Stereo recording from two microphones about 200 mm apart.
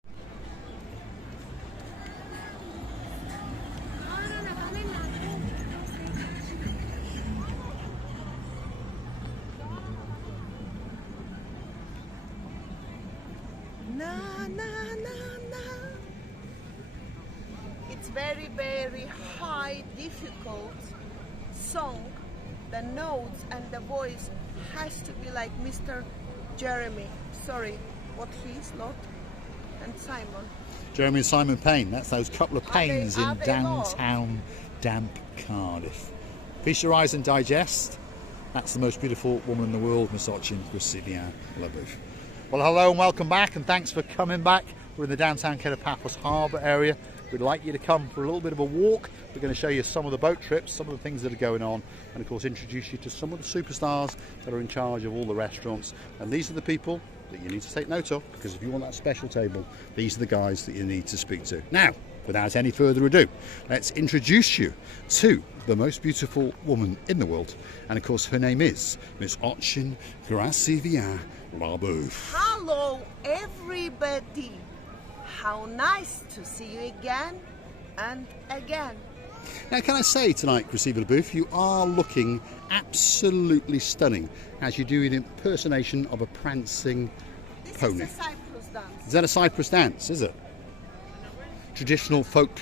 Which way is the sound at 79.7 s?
50° left (ahead or behind).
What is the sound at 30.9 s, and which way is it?
Speech, 50° left (ahead or behind).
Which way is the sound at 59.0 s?
55° left (ahead or behind).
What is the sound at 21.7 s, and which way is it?
A woman's voice, 5° right (ahead or behind).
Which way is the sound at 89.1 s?
55° left (ahead or behind).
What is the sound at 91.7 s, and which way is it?
Speech, 60° left (ahead or behind).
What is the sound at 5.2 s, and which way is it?
Vehicle, 45° right (ahead or behind).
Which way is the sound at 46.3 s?
5° right (ahead or behind).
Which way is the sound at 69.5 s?
50° left (ahead or behind).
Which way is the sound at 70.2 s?
40° left (ahead or behind).